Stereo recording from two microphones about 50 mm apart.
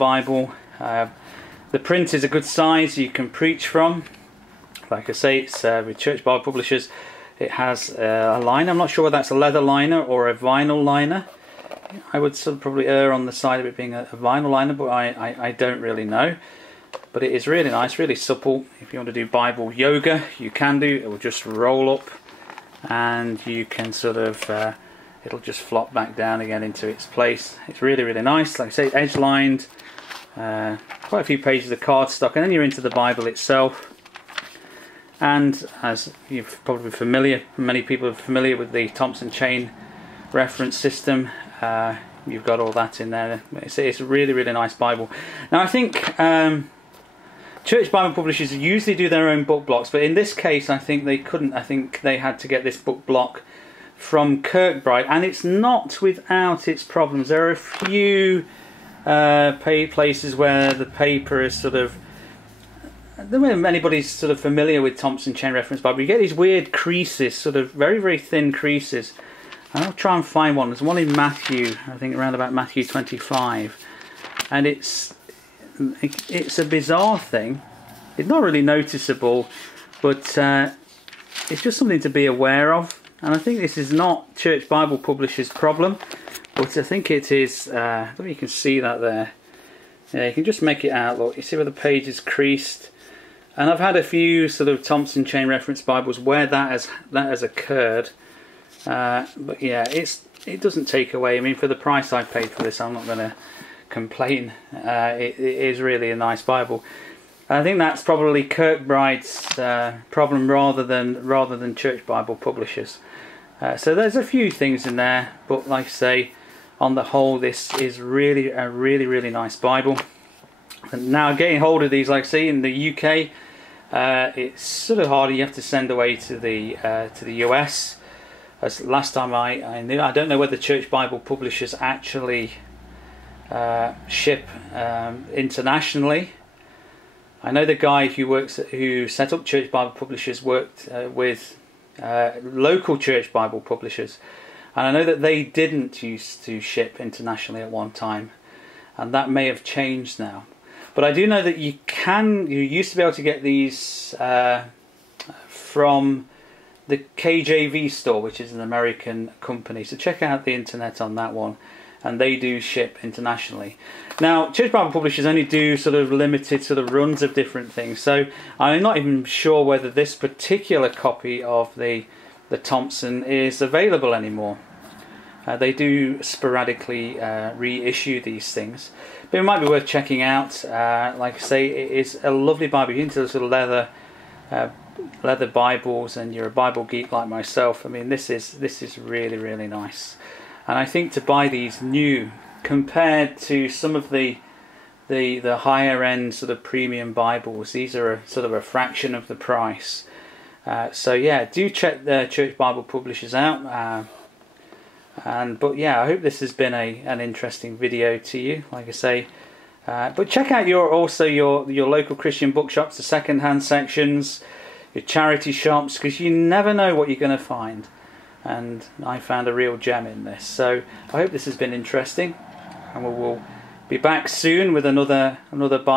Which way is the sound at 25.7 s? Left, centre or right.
Left.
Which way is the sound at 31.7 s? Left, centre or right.
Left.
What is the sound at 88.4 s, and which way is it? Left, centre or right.
Speech, right.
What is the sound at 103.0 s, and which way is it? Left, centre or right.
Speech, centre.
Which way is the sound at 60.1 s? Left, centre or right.
Right.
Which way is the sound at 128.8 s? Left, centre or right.
Right.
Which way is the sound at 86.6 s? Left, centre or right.
Left.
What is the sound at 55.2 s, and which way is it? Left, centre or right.
Speech, right.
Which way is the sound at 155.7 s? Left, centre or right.
Right.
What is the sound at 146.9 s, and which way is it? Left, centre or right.
Speech, centre.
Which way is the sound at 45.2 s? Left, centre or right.
Centre.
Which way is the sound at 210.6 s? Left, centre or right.
Right.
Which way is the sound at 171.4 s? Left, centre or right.
Centre.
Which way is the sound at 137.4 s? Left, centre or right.
Right.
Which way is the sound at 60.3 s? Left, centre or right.
Right.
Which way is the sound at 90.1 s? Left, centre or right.
Centre.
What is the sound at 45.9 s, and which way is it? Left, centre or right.
Speech, right.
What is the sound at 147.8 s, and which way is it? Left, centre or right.
Speech, centre.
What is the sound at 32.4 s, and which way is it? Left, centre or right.
Speech, left.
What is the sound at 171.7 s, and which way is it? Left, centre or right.
Speech, right.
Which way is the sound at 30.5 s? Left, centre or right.
Left.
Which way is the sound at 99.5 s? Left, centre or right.
Centre.